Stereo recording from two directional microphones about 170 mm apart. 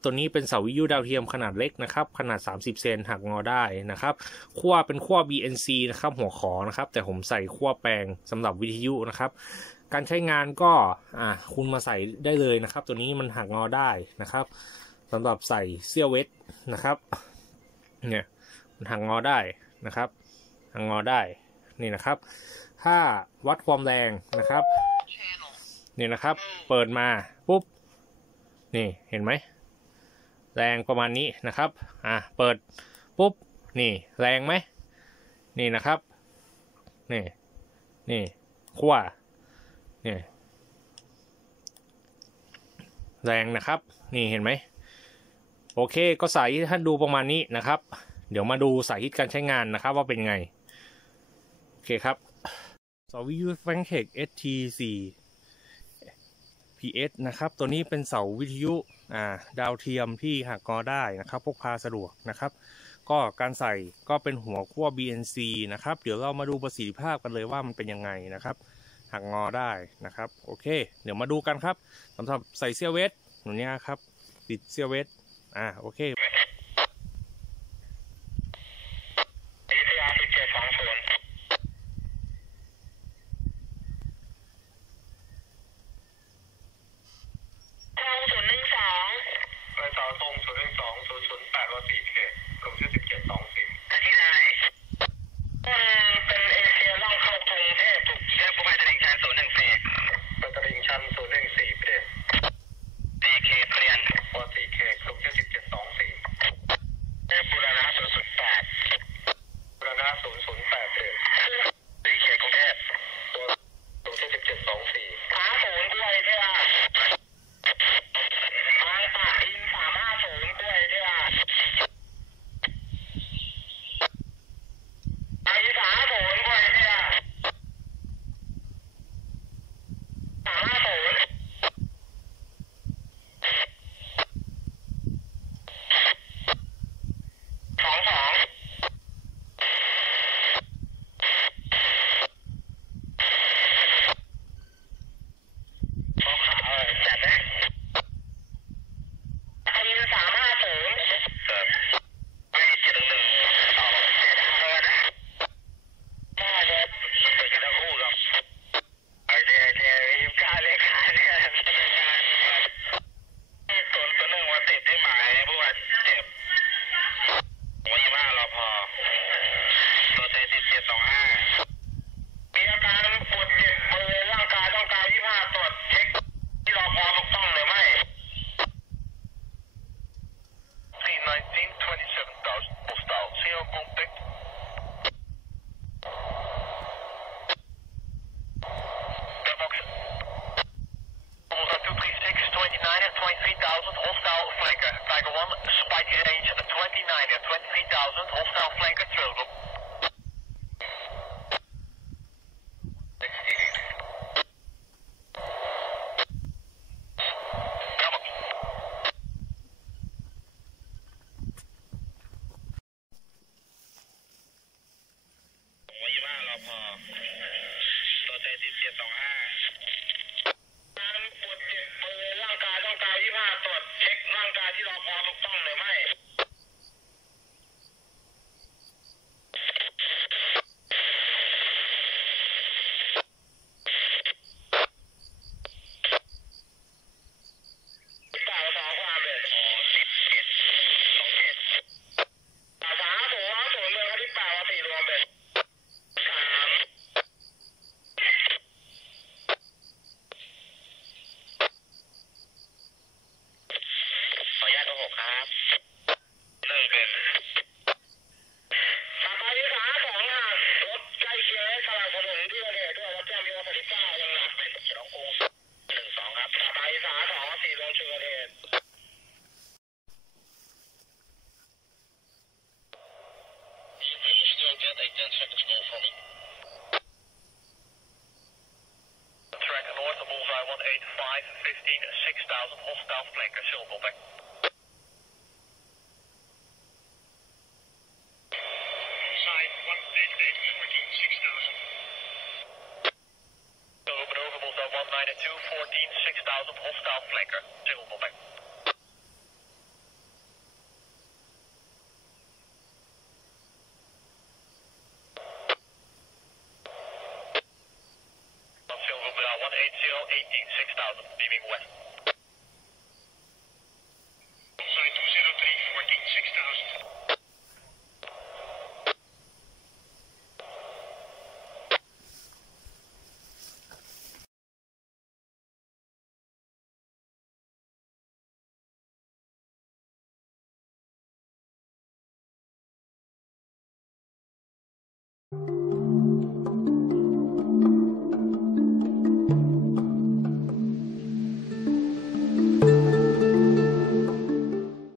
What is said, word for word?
ตัวนี้เป็นเสาวิทยุดาวเทียมขนาดเล็กนะครับขนาดสามสิบเซนหักงอได้นะครับขั้วเป็นขั้ว บี เอ็น ซี นะครับหัวขอนะครับแต่ผมใส่ขั้วแปลงสำหรับวิทยุนะครับการใช้งานก็อ่าคุณมาใส่ได้เลยนะครับตัวนี้มันหักงอได้นะครับสำหรับใส่เสื้อเวทนะครับเนี่ยมันหักงอได้นะครับหักงอได้นี่นะครับถ้าวัดความแรงนะครับนี่นะครับเปิดมาปุ๊บนี่เห็นไหมแรงประมาณนี้นะครับอ่ะเปิดปุ๊บนี่แรงไหมนี่นะครับนี่นี่ขั้วนี่แรงนะครับนี่เห็นไหมโอเคก็สาธิตท่านดูประมาณนี้นะครับเดี๋ยวมาดูสาธิตการใช้งานนะครับว่าเป็นไงโอเคครับเสาวิทยุ Fantech เอส ที โฟร์ พี เอส นะครับตัวนี้เป็นเสาวิทยุอ่าดาวเทียมที่หักงอได้นะครับพกพาสะดวกนะครับก็การใส่ก็เป็นหัวขั้ว บี เอ็น ซี นะครับเดี๋ยวเรามาดูประสิทธิภาพกันเลยว่ามันเป็นยังไงนะครับหักงอได้นะครับโอเคเดี๋ยวมาดูกันครับสำหรับใส่เสื้อเวทตัวนี้ครับติดเสื้อเวทอ่าโอเค three nineteen, twenty-seven thousand, postal, zero contact. Airbox. Almost two three six, twenty-nine, twenty-three thousand, hostile flanker, Tiger one, spike range twenty-nine, twenty-three thousand, hostile flanker, trailable. two fourteen, six thousand, hostile flanker, civil contact. Silver Bra one eighty, eighteen, six thousand, beaming west. Side two zero three, fourteen, six thousand.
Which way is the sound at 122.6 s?
10° left (ahead or behind).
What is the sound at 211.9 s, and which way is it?
Walk, 5° left (ahead or behind).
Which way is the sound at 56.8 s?
Centre (ahead or behind).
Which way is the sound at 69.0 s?
Centre (ahead or behind).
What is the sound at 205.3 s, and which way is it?
Wheeze, 10° left (ahead or behind).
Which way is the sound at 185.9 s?
10° left (ahead or behind).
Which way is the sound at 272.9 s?
Centre (ahead or behind).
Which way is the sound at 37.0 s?
5° left (ahead or behind).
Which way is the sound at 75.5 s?
Centre (ahead or behind).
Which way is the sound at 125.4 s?
10° left (ahead or behind).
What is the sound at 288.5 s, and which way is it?
Radio, centre (ahead or behind).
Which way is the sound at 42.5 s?
Centre (ahead or behind).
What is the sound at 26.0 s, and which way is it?
Speech, 5° left (ahead or behind).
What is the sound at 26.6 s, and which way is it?
Speech, 5° left (ahead or behind).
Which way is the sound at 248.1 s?
Centre (ahead or behind).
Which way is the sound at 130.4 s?
10° left (ahead or behind).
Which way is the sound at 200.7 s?
10° left (ahead or behind).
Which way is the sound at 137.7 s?
10° left (ahead or behind).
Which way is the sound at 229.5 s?
Centre (ahead or behind).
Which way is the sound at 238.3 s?
Centre (ahead or behind).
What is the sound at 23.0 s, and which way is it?
Speech, 20° left (ahead or behind).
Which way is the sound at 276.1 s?
Centre (ahead or behind).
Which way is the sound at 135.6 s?
10° left (ahead or behind).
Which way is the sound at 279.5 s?
Centre (ahead or behind).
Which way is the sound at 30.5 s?
Centre (ahead or behind).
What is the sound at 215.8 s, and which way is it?
Radio, centre (ahead or behind).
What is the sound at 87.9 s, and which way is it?
Radio, 10° left (ahead or behind).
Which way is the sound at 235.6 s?
Centre (ahead or behind).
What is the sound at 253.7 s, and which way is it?
Radio, centre (ahead or behind).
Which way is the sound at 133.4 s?
10° left (ahead or behind).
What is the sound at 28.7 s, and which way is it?
Speech, centre (ahead or behind).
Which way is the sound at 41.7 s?
5° left (ahead or behind).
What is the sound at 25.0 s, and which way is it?
Telephone dialing, 30° left (ahead or behind).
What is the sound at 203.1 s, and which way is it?
Radio, 10° left (ahead or behind).